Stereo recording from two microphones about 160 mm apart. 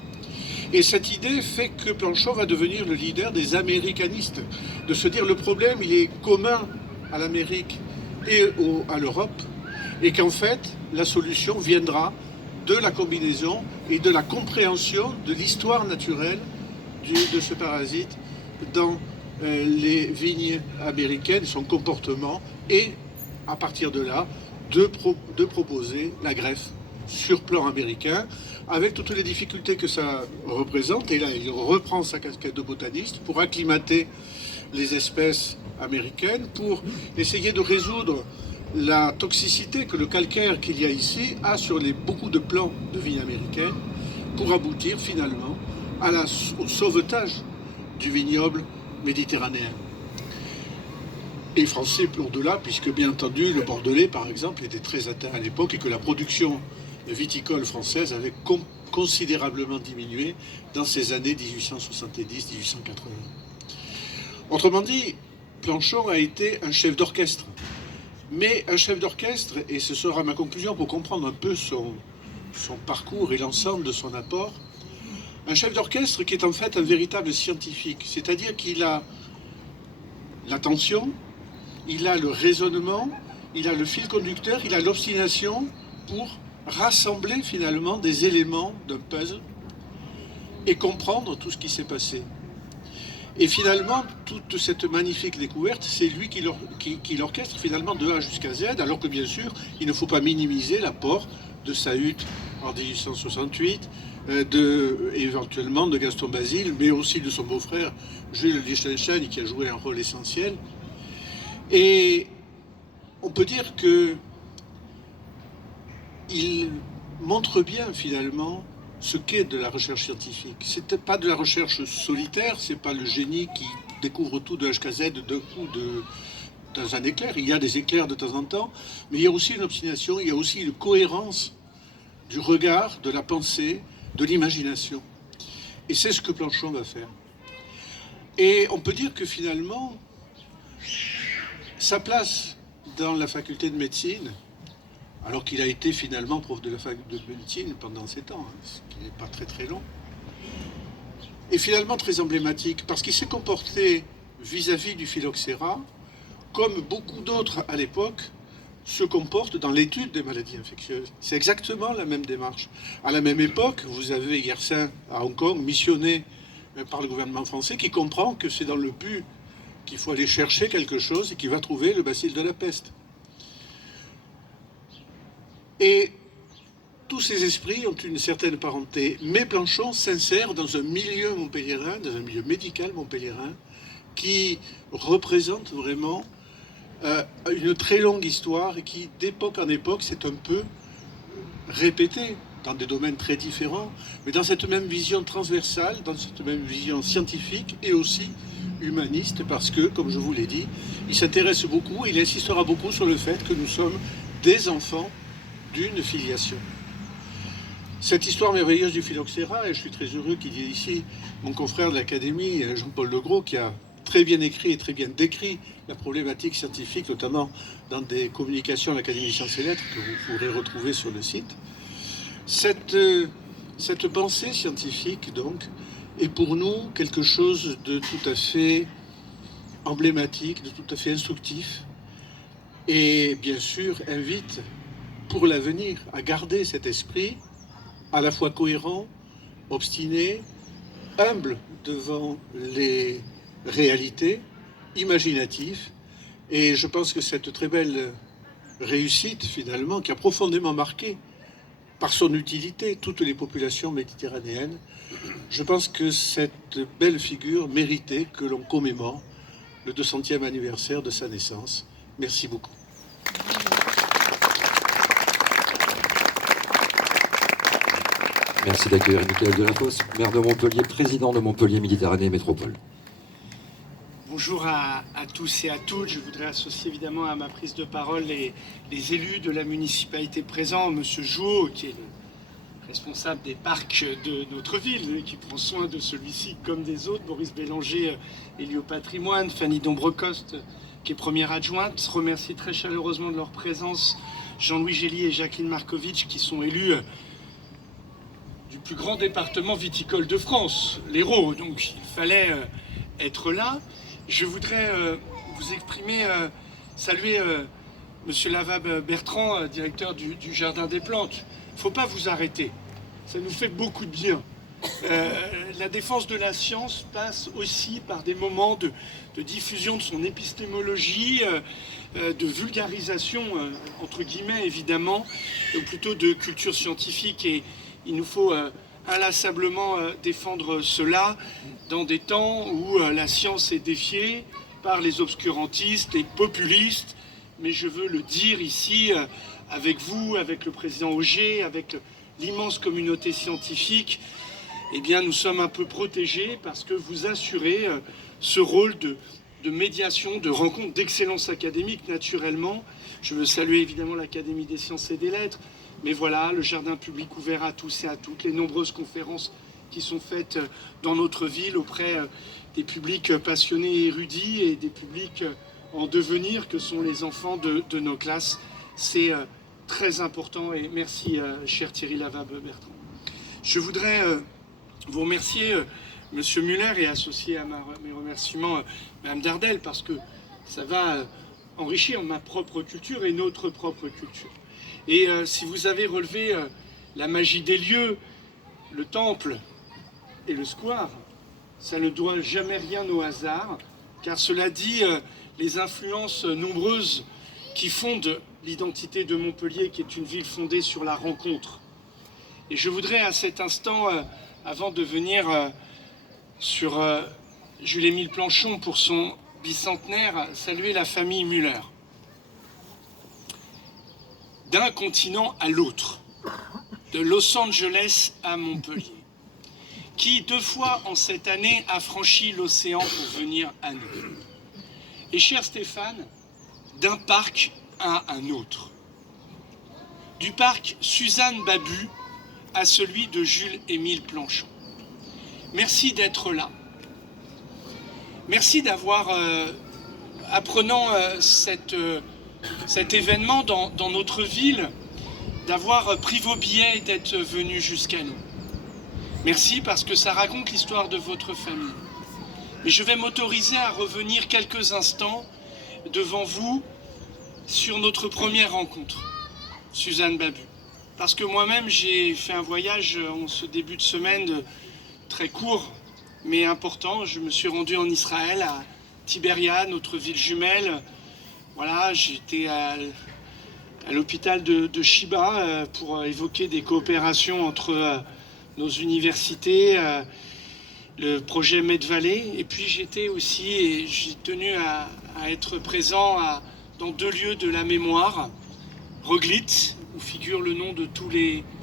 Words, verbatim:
Et cette idée fait que Planchon va devenir le leader des américanistes, de se dire le problème il est commun à l'Amérique et au, à l'Europe, et qu'en fait la solution viendra de la combinaison et de la compréhension de l'histoire naturelle du, de ce parasite dans euh, les vignes américaines, son comportement, et à partir de là, de, pro, de proposer la greffe sur plan américain, avec toutes les difficultés que ça représente. Et là, il reprend sa casquette de botaniste pour acclimater les espèces américaines, pour essayer de résoudre la toxicité que le calcaire qu'il y a ici a sur les, beaucoup de plants de vignes américaines, pour aboutir finalement à la, au sauvetage du vignoble méditerranéen. Et français au-delà, puisque bien entendu le Bordelais par exemple était très atteint à l'époque et que la production viticole française avait considérablement diminué dans ces années mille huit cent soixante-dix à mille huit cent quatre-vingts. Autrement dit, Planchon a été un chef d'orchestre. Mais un chef d'orchestre, et ce sera ma conclusion pour comprendre un peu son, son parcours et l'ensemble de son apport, un chef d'orchestre qui est en fait un véritable scientifique, c'est-à-dire qu'il a l'attention, il a le raisonnement, il a le fil conducteur, il a l'obstination pour rassembler finalement des éléments d'un puzzle et comprendre tout ce qui s'est passé. Et finalement, toute cette magnifique découverte, c'est lui qui, qui, qui l'orchestre finalement de A jusqu'à Z, alors que bien sûr, il ne faut pas minimiser l'apport de Sahut en mille huit cent soixante-huit, euh, de, éventuellement de Gaston Basile, mais aussi de son beau-frère Jules Liechtenstein, qui a joué un rôle essentiel. Et on peut dire que il montre bien finalement ce qu'est de la recherche scientifique. C'est pas de la recherche solitaire, c'est pas le génie qui découvre tout de H K Z d'un coup de, dans un éclair. Il y a des éclairs de temps en temps, mais il y a aussi une obstination, il y a aussi une cohérence du regard, de la pensée, de l'imagination. Et c'est ce que Planchon va faire. Et on peut dire que finalement, sa place dans la faculté de médecine, alors qu'il a été finalement prof de la fac de médecine pendant sept ans, hein, ce qui n'est pas très très long, est finalement très emblématique, parce qu'il s'est comporté vis-à-vis du phylloxéra comme beaucoup d'autres à l'époque se comportent dans l'étude des maladies infectieuses. C'est exactement la même démarche. À la même époque, vous avez Yersin à Hong Kong, missionné par le gouvernement français, qui comprend que c'est dans le but qu'il faut aller chercher quelque chose et qu'il va trouver le bacille de la peste. Et tous ces esprits ont une certaine parenté. Mais Planchon s'insère dans un milieu montpelliérain, dans un milieu médical montpelliérain, qui représente vraiment euh, une très longue histoire et qui, d'époque en époque, s'est un peu répété dans des domaines très différents, mais dans cette même vision transversale, dans cette même vision scientifique et aussi humaniste, parce que, comme je vous l'ai dit, il s'intéresse beaucoup, il insistera beaucoup sur le fait que nous sommes des enfants d'une filiation. Cette histoire merveilleuse du phylloxéra, et je suis très heureux qu'il y ait ici mon confrère de l'Académie, Jean-Paul Legros, qui a très bien écrit et très bien décrit la problématique scientifique, notamment dans des communications à l'Académie des sciences et lettres que vous pourrez retrouver sur le site. Cette, cette pensée scientifique, donc, est pour nous quelque chose de tout à fait emblématique, de tout à fait instructif, et bien sûr invite pour l'avenir à garder cet esprit à la fois cohérent, obstiné, humble devant les réalités, imaginatif. Et je pense que cette très belle réussite, finalement, qui a profondément marqué par son utilité, toutes les populations méditerranéennes. Je pense que cette belle figure méritait que l'on commémore le deux centième anniversaire de sa naissance. Merci beaucoup. Merci d'accueillir Michael Delafosse, maire de Montpellier, président de Montpellier Méditerranée Métropole. Bonjour à, à tous et à toutes. Je voudrais associer évidemment à ma prise de parole les, les élus de la municipalité présents, Monsieur Jouot, qui est le responsable des parcs de notre ville, qui prend soin de celui-ci comme des autres, Boris Bélanger, élu au patrimoine, Fanny Dombrecoste, qui est première adjointe. Remercier très chaleureusement de leur présence Jean-Louis Gély et Jacqueline Markovitch, qui sont élus du plus grand département viticole de France, l'Hérault. Donc il fallait être là. Je voudrais euh, vous exprimer, euh, saluer euh, Monsieur Lavab Bertrand, euh, directeur du, du Jardin des Plantes. Il ne faut pas vous arrêter, ça nous fait beaucoup de bien. Euh, la défense de la science passe aussi par des moments de, de diffusion de son épistémologie, euh, euh, de vulgarisation, euh, entre guillemets évidemment, ou plutôt de culture scientifique. Et il nous faut euh, inlassablement euh, défendre cela dans des temps où euh, la science est défiée par les obscurantistes, les populistes. Mais je veux le dire ici, euh, avec vous, avec le président Auger, avec l'immense communauté scientifique, eh bien nous sommes un peu protégés parce que vous assurez euh, ce rôle de, de médiation, de rencontre, d'excellence académique naturellement. Je veux saluer évidemment l'Académie des sciences et des lettres, mais voilà, le jardin public ouvert à tous et à toutes, les nombreuses conférences qui sont faites dans notre ville auprès des publics passionnés et érudits et des publics en devenir que sont les enfants de, de nos classes. C'est très important et merci, cher Thierry Lavab Bertrand. Je voudrais vous remercier, Monsieur Muller, et associer à ma, mes remerciements Madame Dardel, parce que ça va enrichir ma propre culture et notre propre culture. Et euh, si vous avez relevé euh, la magie des lieux, le temple et le square, ça ne doit jamais rien au hasard, car cela dit euh, les influences nombreuses qui fondent l'identité de Montpellier, qui est une ville fondée sur la rencontre. Et je voudrais à cet instant, euh, avant de venir euh, sur euh, Jules-Émile Planchon pour son bicentenaire, saluer la famille Muller. D'un continent à l'autre, de Los Angeles à Montpellier, qui deux fois en cette année a franchi l'océan pour venir à nous. Et cher Stéphane, d'un parc à un autre. Du parc Suzanne Babu à celui de Jules-Émile Planchon. Merci d'être là. Merci d'avoir, euh, apprenant euh, cette... Euh, cet événement dans, dans notre ville, d'avoir pris vos billets et d'être venu jusqu'à nous. Merci parce que ça raconte l'histoire de votre famille. Mais je vais m'autoriser à revenir quelques instants devant vous sur notre première rencontre, Suzanne Babu. Parce que moi-même, j'ai fait un voyage en ce début de semaine très court, mais important. Je me suis rendu en Israël, à Tibéria, notre ville jumelle. Voilà, j'étais à, à l'hôpital de, de Shiba euh, pour évoquer des coopérations entre euh, nos universités, euh, le projet Med-Valley. Et puis j'étais aussi, et j'ai tenu à, à être présent à, dans deux lieux de la mémoire, Roglitz, où figure le nom de tous les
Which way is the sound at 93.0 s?
35° left (ahead or behind).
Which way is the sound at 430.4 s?
40° left (ahead or behind).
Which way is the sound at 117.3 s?
30° left (ahead or behind).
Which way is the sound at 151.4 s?
30° left (ahead or behind).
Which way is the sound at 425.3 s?
35° left (ahead or behind).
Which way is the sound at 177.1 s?
35° left (ahead or behind).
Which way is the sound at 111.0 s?
30° left (ahead or behind).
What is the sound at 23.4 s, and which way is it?
A man's voice, 30° left (ahead or behind).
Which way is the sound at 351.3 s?
35° left (ahead or behind).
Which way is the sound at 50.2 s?
30° left (ahead or behind).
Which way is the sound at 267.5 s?
55° left (ahead or behind).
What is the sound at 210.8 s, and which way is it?
Speech, 35° left (ahead or behind).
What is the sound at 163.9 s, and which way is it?
Speech, 35° left (ahead or behind).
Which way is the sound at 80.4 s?
30° left (ahead or behind).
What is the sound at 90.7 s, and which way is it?
Speech, 35° left (ahead or behind).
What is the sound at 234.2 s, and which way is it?
Speech, 35° left (ahead or behind).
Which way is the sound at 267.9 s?
70° left (ahead or behind).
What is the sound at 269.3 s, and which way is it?
A man's voice, 70° left (ahead or behind).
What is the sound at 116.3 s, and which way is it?
A man's voice, 30° left (ahead or behind).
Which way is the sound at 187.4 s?
30° left (ahead or behind).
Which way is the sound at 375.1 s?
35° left (ahead or behind).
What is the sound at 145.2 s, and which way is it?
Speech, 35° left (ahead or behind).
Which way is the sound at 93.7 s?
35° left (ahead or behind).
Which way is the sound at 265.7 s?
65° left (ahead or behind).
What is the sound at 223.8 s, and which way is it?
Speech, 30° left (ahead or behind).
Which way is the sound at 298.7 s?
35° left (ahead or behind).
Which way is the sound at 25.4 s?
30° left (ahead or behind).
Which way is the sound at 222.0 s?
35° left (ahead or behind).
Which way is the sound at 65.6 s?
35° left (ahead or behind).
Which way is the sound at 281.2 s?
35° left (ahead or behind).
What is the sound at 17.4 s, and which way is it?
A man's voice, 30° left (ahead or behind).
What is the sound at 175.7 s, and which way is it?
Speech, 35° left (ahead or behind).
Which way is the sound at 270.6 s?
35° left (ahead or behind).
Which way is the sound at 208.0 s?
35° left (ahead or behind).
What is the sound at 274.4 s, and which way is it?
Speech, 35° left (ahead or behind).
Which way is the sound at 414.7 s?
35° left (ahead or behind).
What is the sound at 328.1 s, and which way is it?
Speech, 35° left (ahead or behind).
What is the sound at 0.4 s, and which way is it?
A man's voice, 35° left (ahead or behind).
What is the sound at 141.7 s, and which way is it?
A man's voice, 35° left (ahead or behind).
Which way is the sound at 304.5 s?
35° left (ahead or behind).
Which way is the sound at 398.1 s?
30° left (ahead or behind).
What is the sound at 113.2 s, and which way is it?
A man's voice, 35° left (ahead or behind).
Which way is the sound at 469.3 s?
40° left (ahead or behind).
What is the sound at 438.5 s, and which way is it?
A man's voice, 40° left (ahead or behind).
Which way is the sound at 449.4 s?
40° left (ahead or behind).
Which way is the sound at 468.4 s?
40° left (ahead or behind).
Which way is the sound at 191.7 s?
30° left (ahead or behind).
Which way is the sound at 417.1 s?
40° left (ahead or behind).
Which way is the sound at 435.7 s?
35° left (ahead or behind).